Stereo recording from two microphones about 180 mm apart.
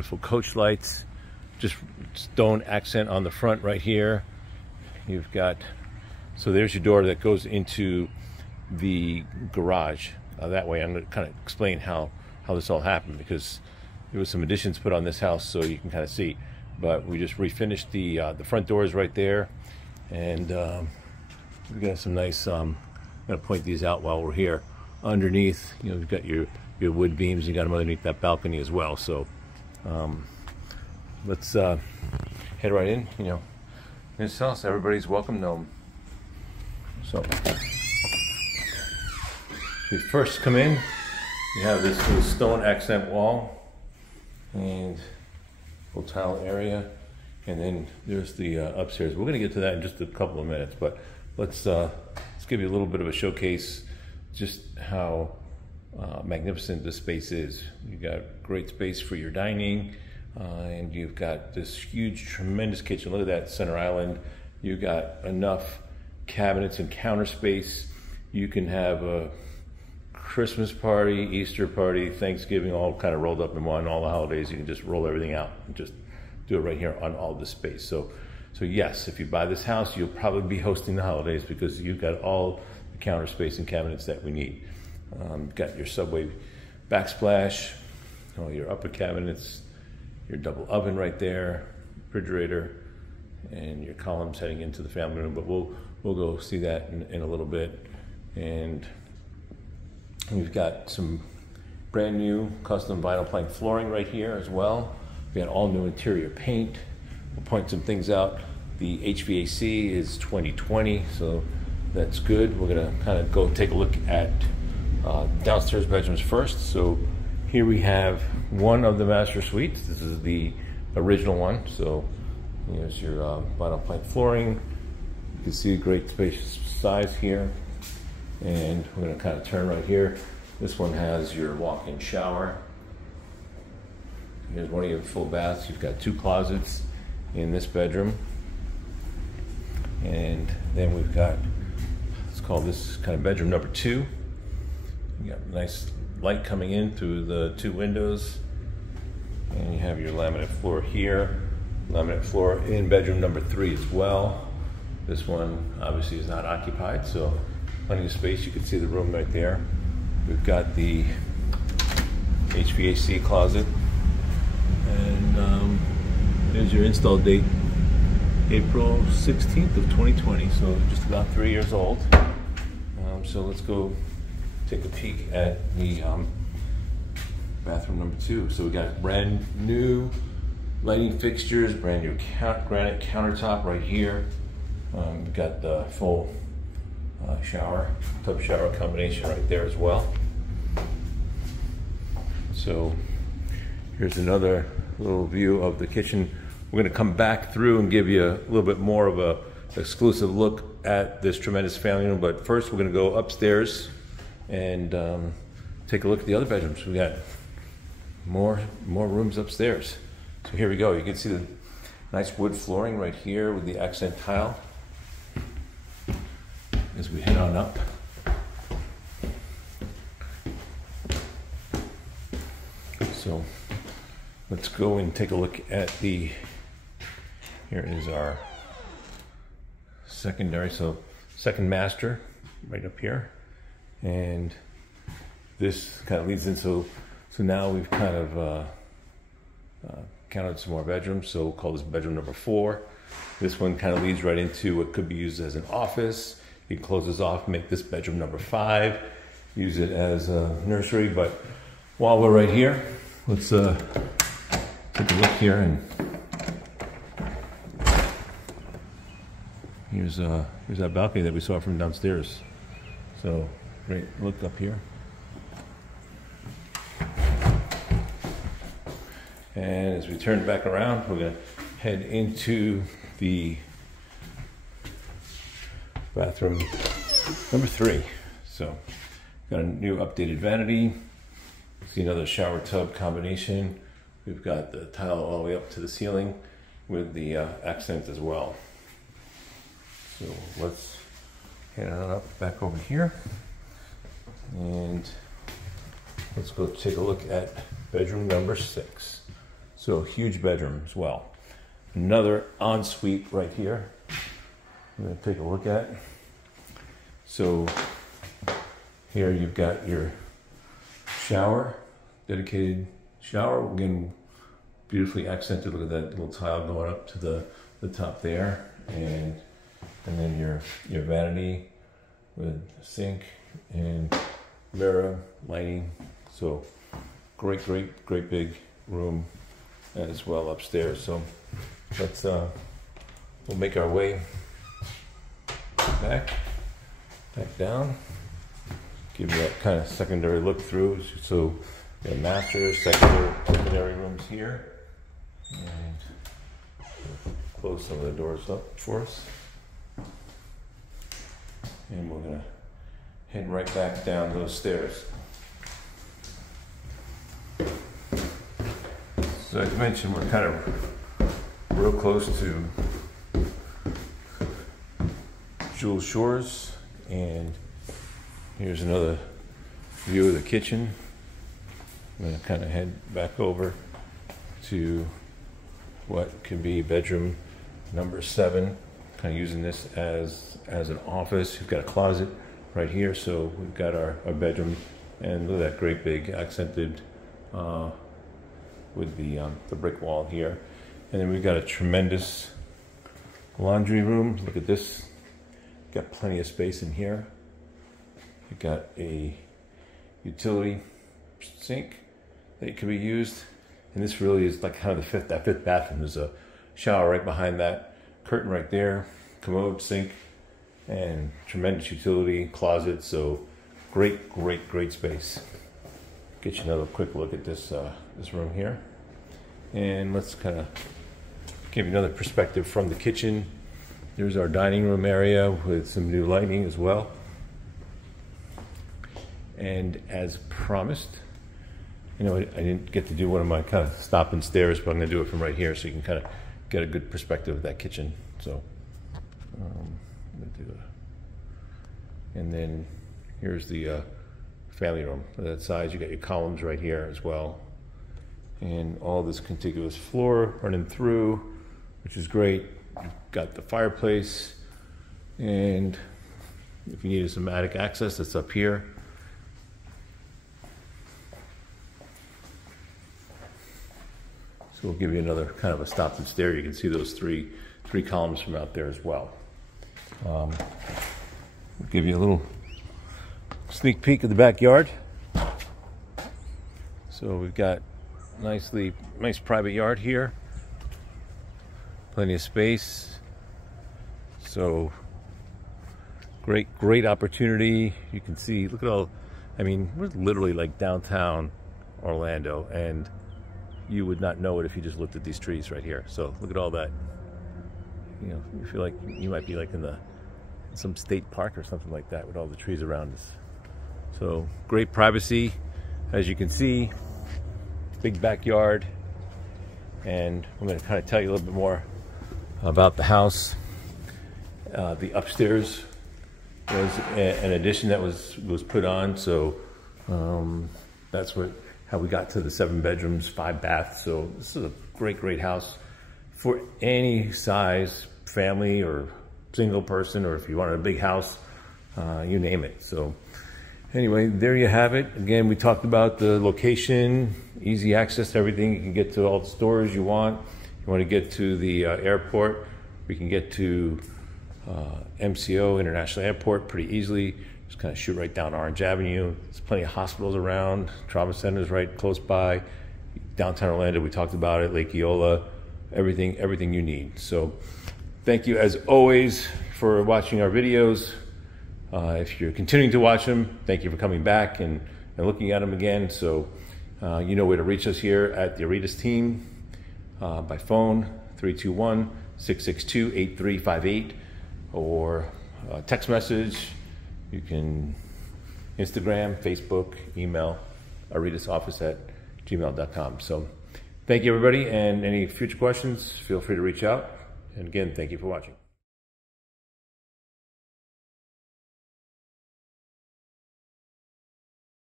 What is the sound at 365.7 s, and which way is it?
Speech, centre (ahead or behind).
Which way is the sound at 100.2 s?
5° right (ahead or behind).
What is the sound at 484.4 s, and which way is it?
Speech, centre (ahead or behind).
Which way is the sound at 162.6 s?
5° left (ahead or behind).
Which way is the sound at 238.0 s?
5° left (ahead or behind).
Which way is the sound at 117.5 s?
10° left (ahead or behind).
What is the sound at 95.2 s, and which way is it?
Speech, centre (ahead or behind).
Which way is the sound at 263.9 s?
25° right (ahead or behind).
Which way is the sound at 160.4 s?
Centre (ahead or behind).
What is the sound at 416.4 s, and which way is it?
Speech, 10° right (ahead or behind).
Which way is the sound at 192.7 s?
Centre (ahead or behind).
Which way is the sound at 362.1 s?
10° left (ahead or behind).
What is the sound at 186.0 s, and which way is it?
A man's voice, 10° right (ahead or behind).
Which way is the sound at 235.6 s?
5° left (ahead or behind).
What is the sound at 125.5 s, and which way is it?
Speech, 20° left (ahead or behind).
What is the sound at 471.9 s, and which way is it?
Speech, 10° right (ahead or behind).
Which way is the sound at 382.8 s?
5° left (ahead or behind).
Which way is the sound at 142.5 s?
5° left (ahead or behind).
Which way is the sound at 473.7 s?
5° right (ahead or behind).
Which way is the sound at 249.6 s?
20° left (ahead or behind).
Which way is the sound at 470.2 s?
30° right (ahead or behind).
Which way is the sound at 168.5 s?
Centre (ahead or behind).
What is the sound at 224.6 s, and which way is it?
Speech, 5° left (ahead or behind).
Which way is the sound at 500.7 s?
5° right (ahead or behind).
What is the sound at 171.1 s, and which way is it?
Speech, 5° left (ahead or behind).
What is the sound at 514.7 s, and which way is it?
Speech, 10° right (ahead or behind).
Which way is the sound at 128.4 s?
Centre (ahead or behind).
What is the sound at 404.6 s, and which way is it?
Speech, 5° right (ahead or behind).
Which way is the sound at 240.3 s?
5° left (ahead or behind).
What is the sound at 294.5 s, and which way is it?
Speech, centre (ahead or behind).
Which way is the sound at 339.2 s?
Centre (ahead or behind).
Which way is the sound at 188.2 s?
10° right (ahead or behind).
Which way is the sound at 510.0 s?
10° left (ahead or behind).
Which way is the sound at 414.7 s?
5° right (ahead or behind).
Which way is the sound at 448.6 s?
Centre (ahead or behind).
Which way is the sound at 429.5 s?
Centre (ahead or behind).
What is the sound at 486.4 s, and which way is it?
Speech, centre (ahead or behind).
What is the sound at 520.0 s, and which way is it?
Speech, 20° left (ahead or behind).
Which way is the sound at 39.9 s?
5° left (ahead or behind).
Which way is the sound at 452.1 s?
15° left (ahead or behind).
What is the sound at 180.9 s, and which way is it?
Speech, 25° left (ahead or behind).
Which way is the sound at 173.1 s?
Centre (ahead or behind).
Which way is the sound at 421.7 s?
5° right (ahead or behind).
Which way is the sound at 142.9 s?
5° left (ahead or behind).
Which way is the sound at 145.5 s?
Centre (ahead or behind).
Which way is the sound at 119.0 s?
10° left (ahead or behind).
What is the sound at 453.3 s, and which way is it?
Speech, centre (ahead or behind).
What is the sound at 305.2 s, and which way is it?
Speech, 15° right (ahead or behind).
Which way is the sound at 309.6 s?
5° left (ahead or behind).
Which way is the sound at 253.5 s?
10° left (ahead or behind).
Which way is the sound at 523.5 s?
10° left (ahead or behind).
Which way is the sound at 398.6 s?
5° right (ahead or behind).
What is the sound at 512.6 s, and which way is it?
Speech, 35° left (ahead or behind).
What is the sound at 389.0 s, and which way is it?
Speech, 5° right (ahead or behind).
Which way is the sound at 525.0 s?
5° left (ahead or behind).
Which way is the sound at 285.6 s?
Centre (ahead or behind).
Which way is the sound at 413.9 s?
10° left (ahead or behind).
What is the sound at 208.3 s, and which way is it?
Speech, centre (ahead or behind).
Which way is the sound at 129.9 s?
20° left (ahead or behind).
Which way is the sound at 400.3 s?
5° right (ahead or behind).